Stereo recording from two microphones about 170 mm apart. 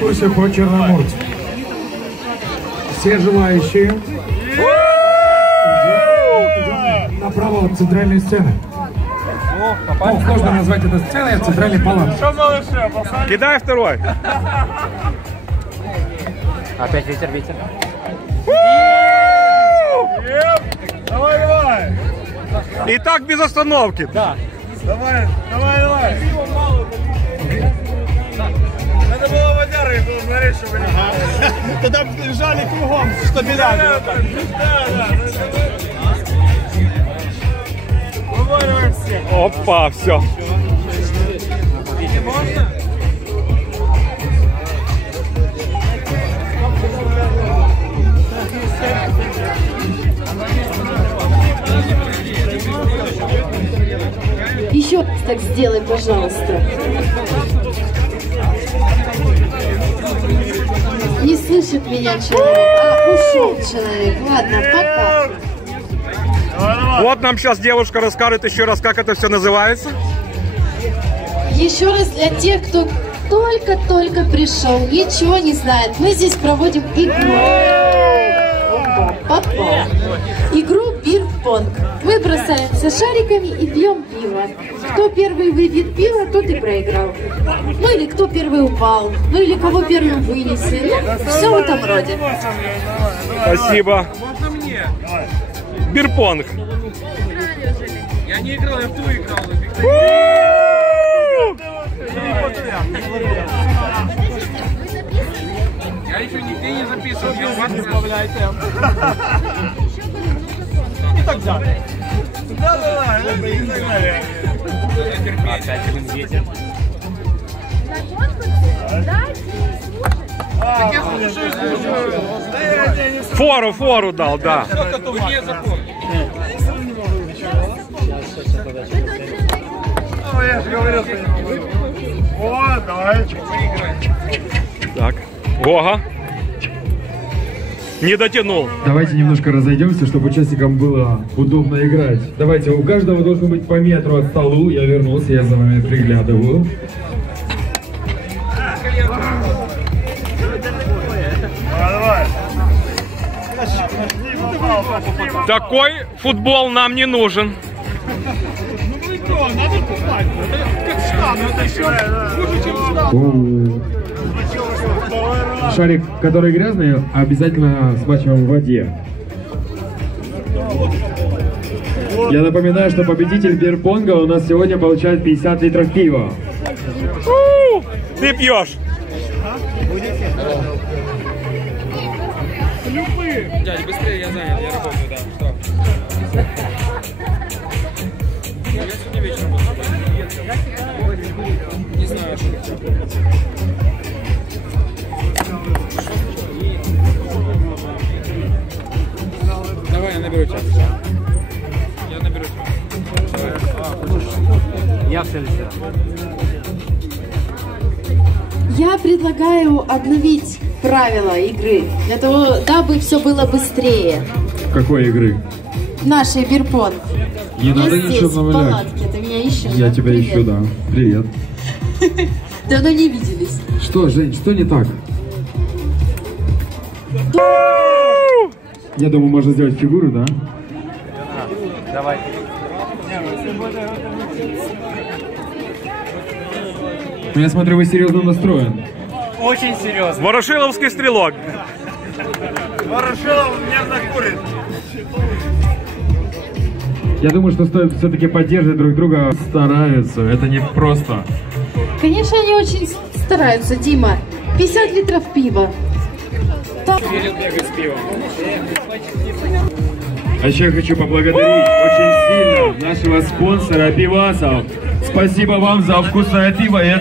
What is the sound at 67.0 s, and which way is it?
Speech, 15° left (ahead or behind).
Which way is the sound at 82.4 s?
30° right (ahead or behind).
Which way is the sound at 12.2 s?
Centre (ahead or behind).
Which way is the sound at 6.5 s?
40° right (ahead or behind).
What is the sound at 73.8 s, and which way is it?
A woman's voice, 65° right (ahead or behind).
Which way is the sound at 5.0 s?
20° left (ahead or behind).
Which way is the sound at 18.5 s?
20° left (ahead or behind).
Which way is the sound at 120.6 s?
35° right (ahead or behind).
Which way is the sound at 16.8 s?
15° right (ahead or behind).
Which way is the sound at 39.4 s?
10° left (ahead or behind).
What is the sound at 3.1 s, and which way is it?
Speech, 30° right (ahead or behind).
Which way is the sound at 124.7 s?
25° left (ahead or behind).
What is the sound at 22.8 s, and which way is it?
Speech, 20° left (ahead or behind).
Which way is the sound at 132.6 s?
Centre (ahead or behind).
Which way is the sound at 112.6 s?
40° left (ahead or behind).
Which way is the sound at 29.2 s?
65° right (ahead or behind).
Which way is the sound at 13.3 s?
15° left (ahead or behind).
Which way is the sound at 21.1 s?
40° right (ahead or behind).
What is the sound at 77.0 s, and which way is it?
Crowd, 55° right (ahead or behind).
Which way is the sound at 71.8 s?
45° right (ahead or behind).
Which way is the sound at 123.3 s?
10° left (ahead or behind).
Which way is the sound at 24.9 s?
35° right (ahead or behind).